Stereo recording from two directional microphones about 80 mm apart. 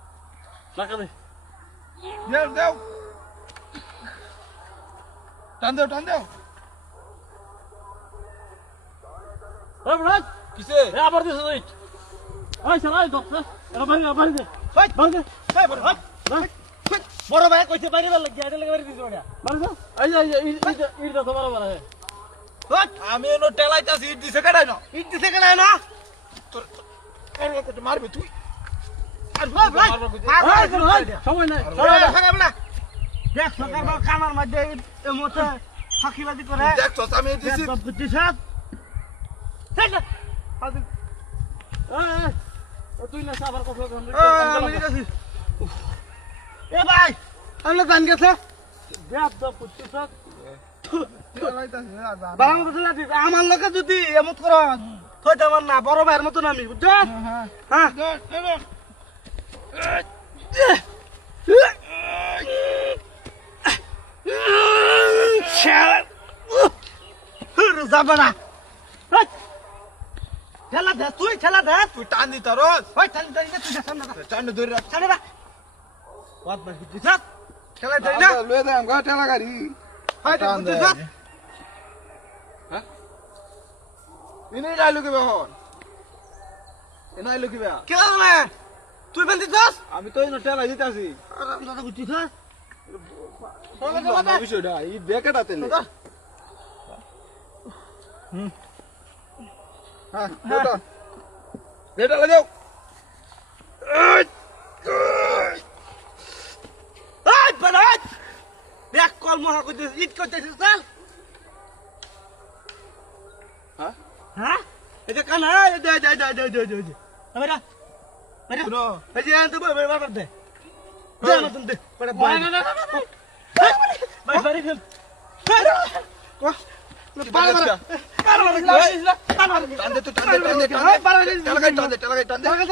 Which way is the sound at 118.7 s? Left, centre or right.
Right.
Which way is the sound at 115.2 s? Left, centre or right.
Right.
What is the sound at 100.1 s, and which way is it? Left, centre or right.
Speech, right.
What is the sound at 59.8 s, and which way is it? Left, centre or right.
Speech, centre.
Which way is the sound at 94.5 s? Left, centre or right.
Right.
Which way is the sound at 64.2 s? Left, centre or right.
Centre.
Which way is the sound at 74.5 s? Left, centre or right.
Right.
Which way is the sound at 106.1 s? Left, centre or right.
Centre.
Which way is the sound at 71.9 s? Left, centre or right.
Right.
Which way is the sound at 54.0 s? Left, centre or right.
Centre.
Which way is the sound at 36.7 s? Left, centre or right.
Centre.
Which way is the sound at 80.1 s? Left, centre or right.
Centre.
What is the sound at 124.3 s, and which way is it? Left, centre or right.
A man's voice, centre.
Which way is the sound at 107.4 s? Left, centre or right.
Right.